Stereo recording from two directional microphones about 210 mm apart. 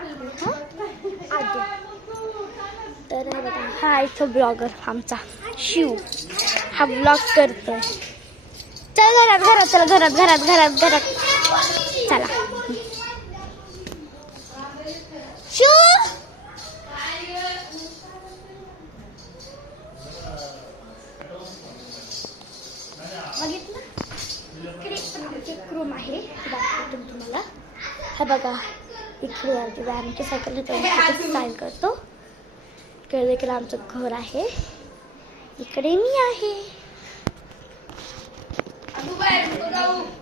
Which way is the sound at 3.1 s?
15° left (ahead or behind).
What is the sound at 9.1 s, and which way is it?
A child's voice, 10° left (ahead or behind).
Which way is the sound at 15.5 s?
20° left (ahead or behind).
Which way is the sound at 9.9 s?
Centre (ahead or behind).